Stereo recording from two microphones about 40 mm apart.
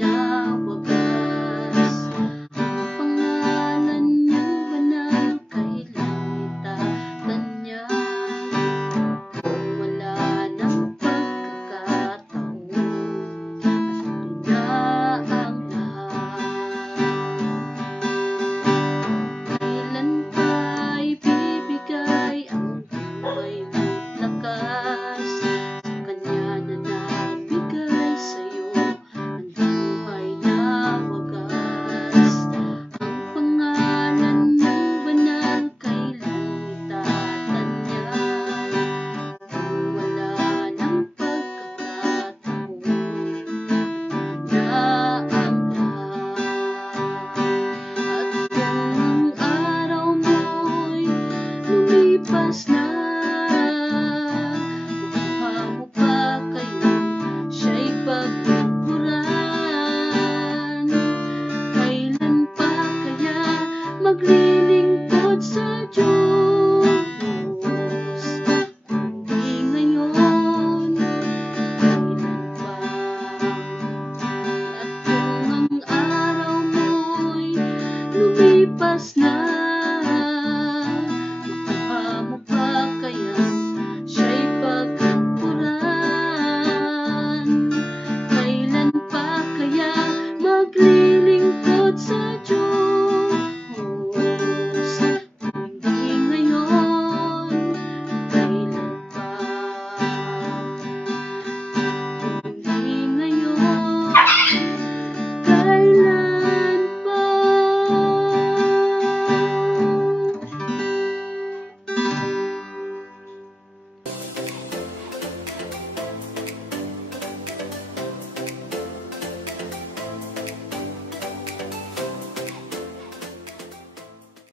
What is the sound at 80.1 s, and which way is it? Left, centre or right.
Music, centre.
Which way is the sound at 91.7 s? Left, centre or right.
Centre.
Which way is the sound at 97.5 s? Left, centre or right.
Left.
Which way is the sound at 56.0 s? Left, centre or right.
Centre.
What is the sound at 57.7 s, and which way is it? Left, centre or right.
Music, centre.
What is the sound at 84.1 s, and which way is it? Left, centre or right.
Music, centre.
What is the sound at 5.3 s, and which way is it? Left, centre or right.
Music, centre.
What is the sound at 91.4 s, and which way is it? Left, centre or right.
Music, left.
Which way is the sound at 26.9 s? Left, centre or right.
Centre.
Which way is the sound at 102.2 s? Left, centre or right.
Centre.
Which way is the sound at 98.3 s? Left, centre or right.
Centre.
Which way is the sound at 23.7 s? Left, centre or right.
Centre.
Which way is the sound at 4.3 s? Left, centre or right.
Centre.